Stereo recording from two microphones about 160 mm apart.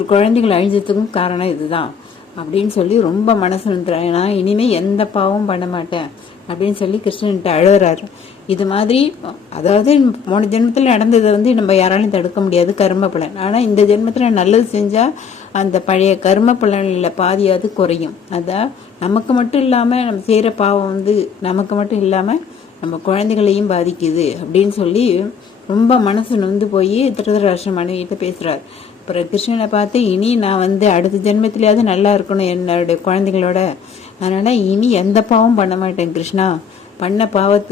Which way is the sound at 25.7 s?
25° left (ahead or behind).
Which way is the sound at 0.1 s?
40° left (ahead or behind).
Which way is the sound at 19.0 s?
40° left (ahead or behind).